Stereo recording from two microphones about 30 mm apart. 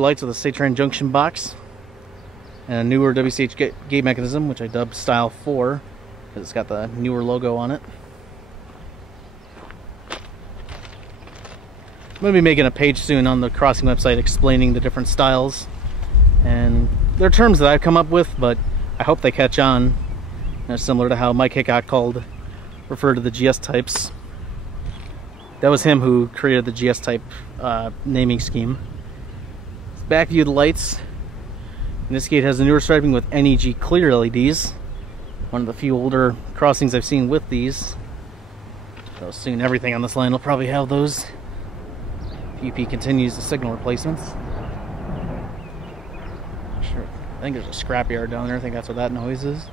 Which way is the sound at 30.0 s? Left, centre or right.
Right.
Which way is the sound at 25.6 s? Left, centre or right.
Right.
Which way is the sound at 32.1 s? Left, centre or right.
Right.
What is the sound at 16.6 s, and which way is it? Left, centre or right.
Speech, right.